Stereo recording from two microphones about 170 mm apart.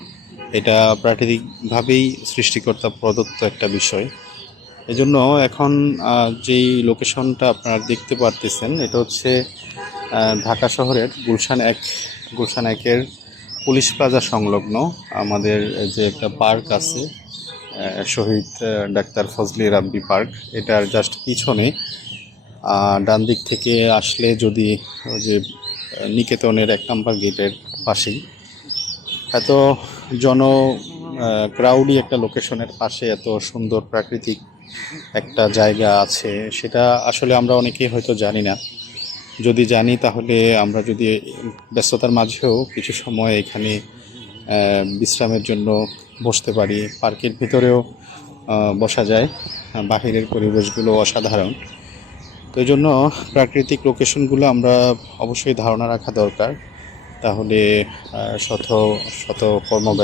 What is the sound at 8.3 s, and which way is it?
Speech, 20° left (ahead or behind).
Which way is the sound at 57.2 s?
45° left (ahead or behind).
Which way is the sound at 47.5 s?
25° left (ahead or behind).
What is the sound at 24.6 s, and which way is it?
Speech, 25° left (ahead or behind).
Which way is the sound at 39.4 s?
45° left (ahead or behind).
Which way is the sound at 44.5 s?
45° left (ahead or behind).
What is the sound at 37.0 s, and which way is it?
Speech, 40° left (ahead or behind).